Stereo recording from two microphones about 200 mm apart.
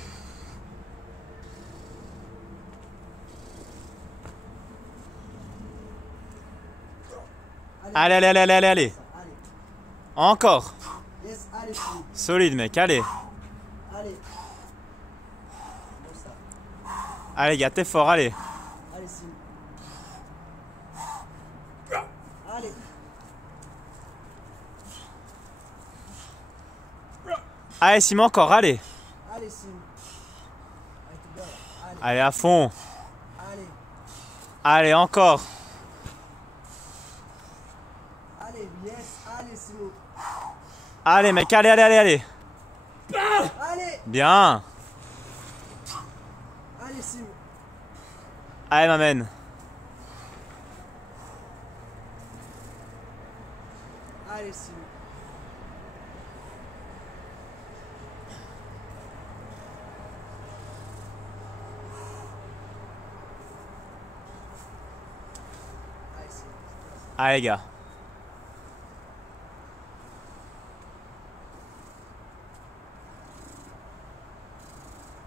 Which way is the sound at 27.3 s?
Centre (ahead or behind).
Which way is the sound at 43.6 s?
15° right (ahead or behind).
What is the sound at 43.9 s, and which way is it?
Speech, centre (ahead or behind).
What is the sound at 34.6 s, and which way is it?
Speech, centre (ahead or behind).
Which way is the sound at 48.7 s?
Centre (ahead or behind).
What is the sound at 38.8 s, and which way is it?
Speech, centre (ahead or behind).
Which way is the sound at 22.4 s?
30° left (ahead or behind).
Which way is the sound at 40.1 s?
Centre (ahead or behind).